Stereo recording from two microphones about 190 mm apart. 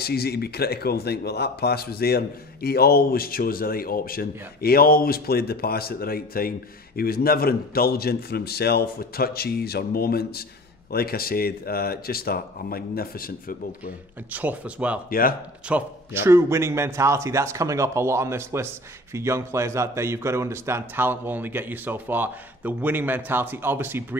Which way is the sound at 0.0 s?
55° left (ahead or behind).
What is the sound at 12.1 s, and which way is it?
Speech, 55° left (ahead or behind).